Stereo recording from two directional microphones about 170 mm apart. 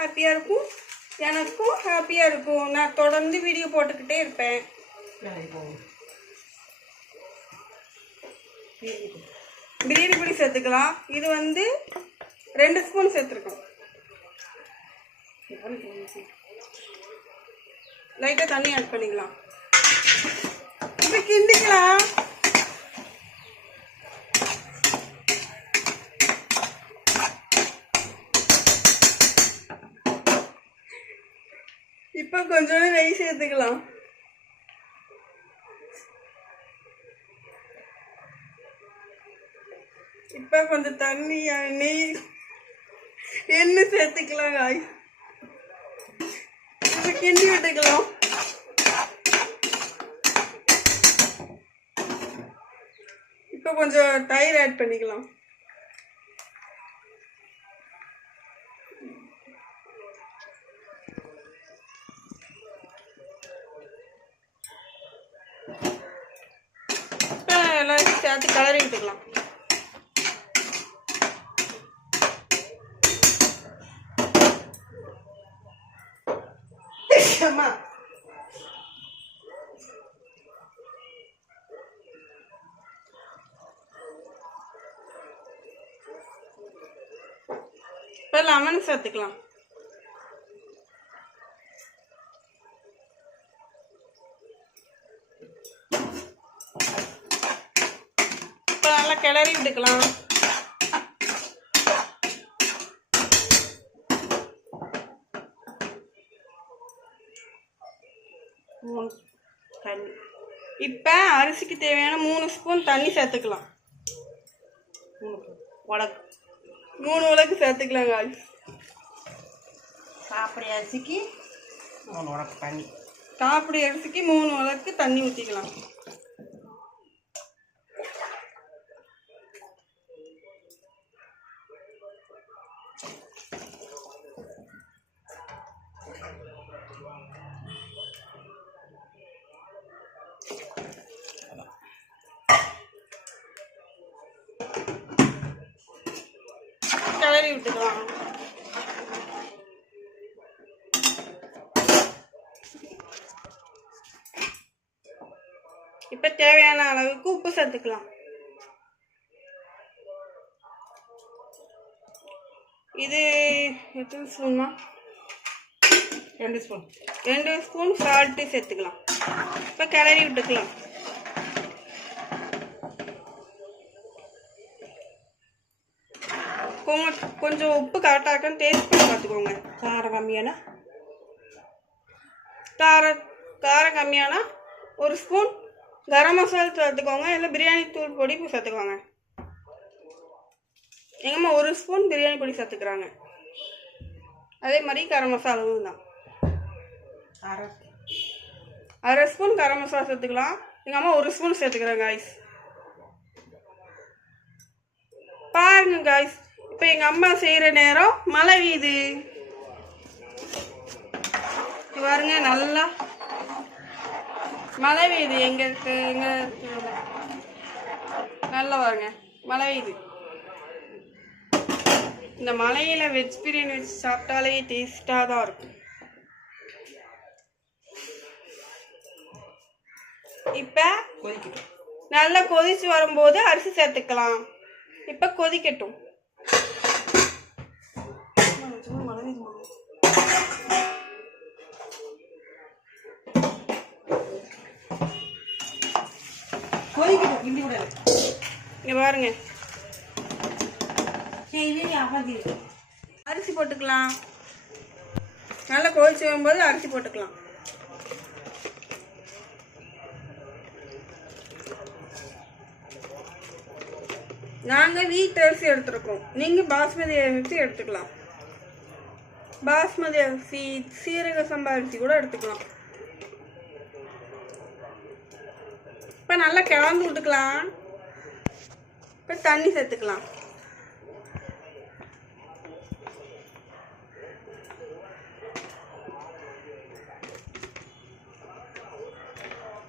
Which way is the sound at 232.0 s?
Centre (ahead or behind).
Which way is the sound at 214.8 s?
10° right (ahead or behind).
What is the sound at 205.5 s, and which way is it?
A woman's voice, centre (ahead or behind).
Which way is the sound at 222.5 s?
5° right (ahead or behind).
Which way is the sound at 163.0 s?
5° right (ahead or behind).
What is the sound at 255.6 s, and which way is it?
Speech, 10° left (ahead or behind).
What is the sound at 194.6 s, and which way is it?
A woman's voice, 5° right (ahead or behind).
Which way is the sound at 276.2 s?
Centre (ahead or behind).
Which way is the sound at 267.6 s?
5° left (ahead or behind).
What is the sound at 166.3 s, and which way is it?
Speech, 55° right (ahead or behind).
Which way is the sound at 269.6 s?
Centre (ahead or behind).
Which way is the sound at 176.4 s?
10° right (ahead or behind).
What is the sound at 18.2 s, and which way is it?
Speech, 5° left (ahead or behind).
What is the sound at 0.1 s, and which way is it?
Speech, 5° left (ahead or behind).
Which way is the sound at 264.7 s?
10° left (ahead or behind).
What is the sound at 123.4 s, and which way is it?
A woman's voice, 5° left (ahead or behind).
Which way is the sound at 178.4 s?
Centre (ahead or behind).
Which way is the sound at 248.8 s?
5° right (ahead or behind).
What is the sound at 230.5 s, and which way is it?
A woman's voice, centre (ahead or behind).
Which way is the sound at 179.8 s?
45° right (ahead or behind).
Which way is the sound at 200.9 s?
5° right (ahead or behind).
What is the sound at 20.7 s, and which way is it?
A child's voice, 5° left (ahead or behind).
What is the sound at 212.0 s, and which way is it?
Speech, 5° right (ahead or behind).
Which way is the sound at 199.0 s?
5° right (ahead or behind).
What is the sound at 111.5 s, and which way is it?
A woman's voice, centre (ahead or behind).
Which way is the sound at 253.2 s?
10° left (ahead or behind).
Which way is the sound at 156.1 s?
5° right (ahead or behind).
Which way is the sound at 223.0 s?
5° right (ahead or behind).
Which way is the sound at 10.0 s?
10° left (ahead or behind).